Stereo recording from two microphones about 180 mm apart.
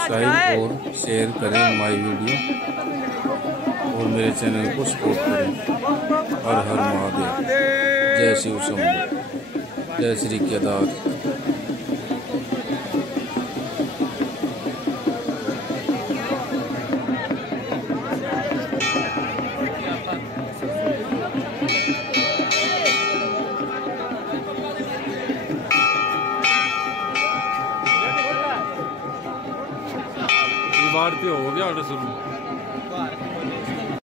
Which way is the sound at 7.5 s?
20° right (ahead or behind).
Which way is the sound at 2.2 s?
90° right.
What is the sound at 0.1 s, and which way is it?
Speech, 5° right (ahead or behind).